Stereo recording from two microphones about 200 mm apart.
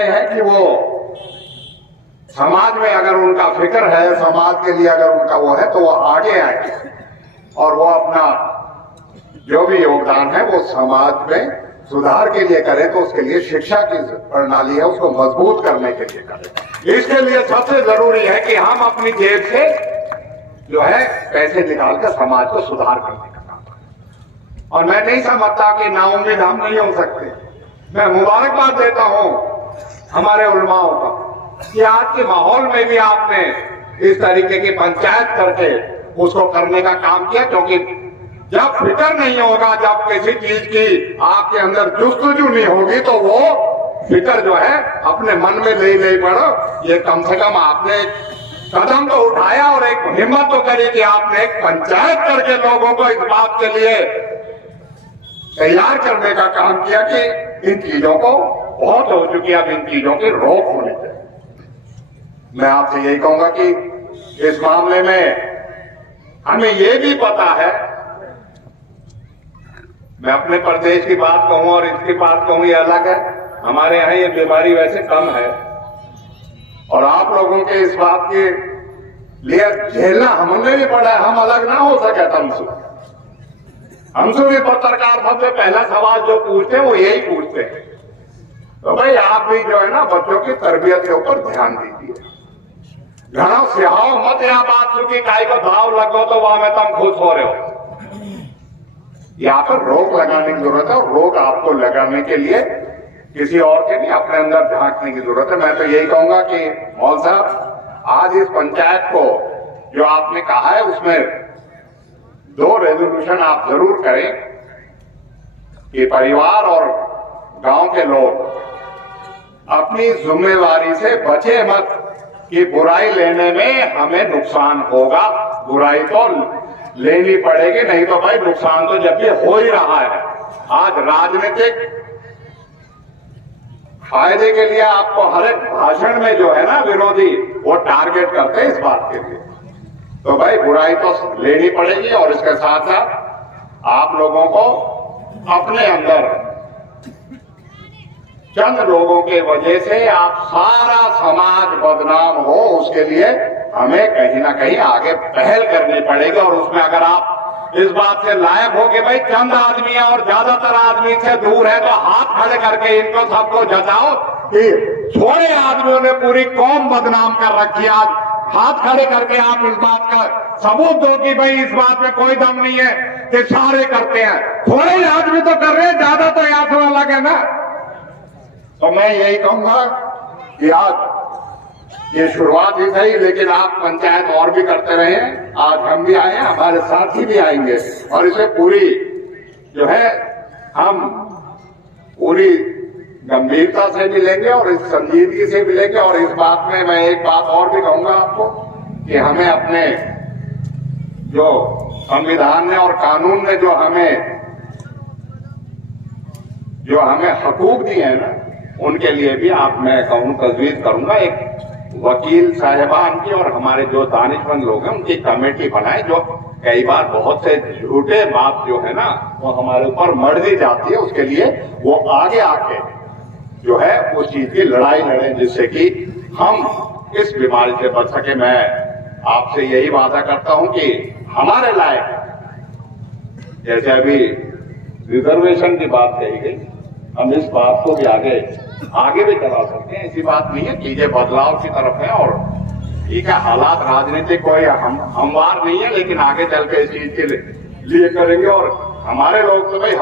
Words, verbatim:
है कि वो समाज में अगर उनका फिक्र है, समाज के लिए अगर उनका वो है, तो वो आगे आए और वो अपना जो भी योगदान है वो समाज में सुधार के लिए करें। तो उसके लिए शिक्षा की प्रणाली है, उसको मजबूत करने के लिए करें। इसके लिए सबसे जरूरी है कि हम अपनी जेब से जो है पैसे निकालकर समाज को सुधार करने का काम करें। और मैं नहीं समझता कि नाउम्मीद हम नहीं हो सकते। मैं मुबारकबाद देता हूं हमारे उलमाओं का कि आज के माहौल में भी आपने इस तरीके की पंचायत करके उसको करने का काम किया, क्योंकि जब फिक्र नहीं होगा, जब किसी चीज की आपके अंदर जुस्तजू नहीं होगी, तो वो फिक्र जो है अपने मन में ले ले पड़ो। ये कम से कम आपने कदम तो उठाया और एक हिम्मत तो करी कि आपने एक पंचायत करके लोगों को इस बात के लिए तैयार करने का काम किया कि इन चीजों को बहुत हो चुकी है, अब इन चीजों की रोक होनी चाहिए। मैं आपसे यही कहूंगा कि इस मामले में हमें ये भी पता है, मैं अपने प्रदेश की बात कहूं और इसकी बात कहूं ये अलग है, हमारे यहाँ ये बीमारी वैसे कम है और आप लोगों के इस बात के लिए झेलना हमने भी पड़ा है। हम अलग ना हो सके हमसे हमसे भी पत्रकार सबसे पहला सवाल जो पूछते हैं वो यही पूछते हैं, तो भाई आप भी जो है ना बच्चों की तरबियत के ऊपर ध्यान दीजिए। घना सिहाओ मत यहाँ बात सुखी काई को धाव लगो तो वहां में तुम खुश हो रहे हो। यहाँ पर रोक लगाने की जरूरत है और रोक आपको लगाने के लिए किसी और के नहीं अपने अंदर झांकने की जरूरत है। मैं तो यही कहूंगा कि मौल साहब आज इस पंचायत को जो आपने कहा है उसमें दो रेजोल्यूशन आप जरूर करें कि परिवार और गांव के लोग अपनी जिम्मेवारी से बचे मत कि बुराई लेने में हमें नुकसान होगा। बुराई तो लेनी पड़ेगी, नहीं तो भाई नुकसान तो जब भी हो ही रहा है। आज राजनीतिक फायदे के लिए आपको हर एक भाषण में जो है ना विरोधी वो टारगेट करते हैं इस बात के लिए, तो भाई बुराई तो लेनी पड़ेगी। और इसके साथ साथ आप लोगों को अपने अंदर चंद लोगों के वजह से आप सारा समाज बदनाम हो, उसके लिए हमें कहीं ना कहीं आगे पहल करनी पड़ेगी। और उसमें अगर आप इस बात से लायक हो कि भाई चंद आदमी है और ज्यादातर आदमी से दूर है, तो हाथ खड़े करके इनको सबको जताओ कि थोड़े आदमियों ने पूरी कौम बदनाम कर रखी। आज हाथ खड़े करके आप इस बात का सबूत दो कि भाई इस बात में कोई दम नहीं है कि सारे करते हैं, थोड़े आदमी तो कर रहे हैं, ज्यादा तो यहाँ से अलग है ना। तो मैं यही कहूंगा कि आज ये शुरुआत ही सही, लेकिन आप पंचायत और भी करते रहे। आज हम भी आए हैं, हमारे साथी भी आएंगे और इसे पूरी जो है हम पूरी गंभीरता से भी लेंगे और इस संजीदगी से भी लेंगे। और इस बात में मैं एक बात और भी कहूंगा आपको कि हमें अपने जो संविधान ने और कानून ने जो हमें जो हमें हकूक दिए हैं ना, उनके लिए भी आप मैं कहूँ तजवीज करूंगा एक वकील साहिबान की और हमारे जो दानिशमंद लोग हैं उनकी कमेटी बनाए। जो कई बार बहुत से झूठे बात जो है ना वो हमारे ऊपर मढ़ दी जाती है, उसके लिए वो आगे आके जो है उस चीज की लड़ाई लड़े जिससे कि हम इस बीमारी से बच सके। मैं आपसे यही वादा करता हूं कि हमारे लायक जैसे अभी रिजर्वेशन की बात कही गई, हम इस बात को भी आगे आगे भी चला सकते हैं। ऐसी बात नहीं है, चीजें बदलाव की तरफ है और ठीक है, हालात राजनीतिक कोई हम हमवार नहीं है, लेकिन आगे चल के इस चीज के लिए करेंगे। और हमारे लोग तो भाई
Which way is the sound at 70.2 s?
60° right (ahead or behind).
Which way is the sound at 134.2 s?
55° right (ahead or behind).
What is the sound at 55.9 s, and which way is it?
A man's voice, 55° right (ahead or behind).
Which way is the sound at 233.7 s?
55° right (ahead or behind).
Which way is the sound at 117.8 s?
55° right (ahead or behind).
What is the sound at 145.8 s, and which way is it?
A man's voice, 55° right (ahead or behind).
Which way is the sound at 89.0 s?
55° right (ahead or behind).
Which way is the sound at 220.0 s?
50° right (ahead or behind).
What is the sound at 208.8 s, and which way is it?
A man's voice, 55° right (ahead or behind).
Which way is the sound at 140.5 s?
55° right (ahead or behind).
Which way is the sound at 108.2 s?
55° right (ahead or behind).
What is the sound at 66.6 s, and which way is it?
A man's voice, 55° right (ahead or behind).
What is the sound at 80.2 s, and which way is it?
A man's voice, 55° right (ahead or behind).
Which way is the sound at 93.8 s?
55° right (ahead or behind).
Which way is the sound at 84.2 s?
55° right (ahead or behind).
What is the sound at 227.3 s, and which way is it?
A man's voice, 55° right (ahead or behind).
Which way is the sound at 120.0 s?
55° right (ahead or behind).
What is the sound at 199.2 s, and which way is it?
A man's voice, 55° right (ahead or behind).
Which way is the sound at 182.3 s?
55° right (ahead or behind).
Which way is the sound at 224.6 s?
55° right (ahead or behind).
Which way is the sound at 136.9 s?
55° right (ahead or behind).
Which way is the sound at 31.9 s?
55° right (ahead or behind).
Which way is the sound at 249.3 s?
55° right (ahead or behind).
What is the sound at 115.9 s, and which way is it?
A man's voice, 55° right (ahead or behind).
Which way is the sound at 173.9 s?
60° left (ahead or behind).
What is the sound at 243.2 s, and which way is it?
A man's voice, 55° right (ahead or behind).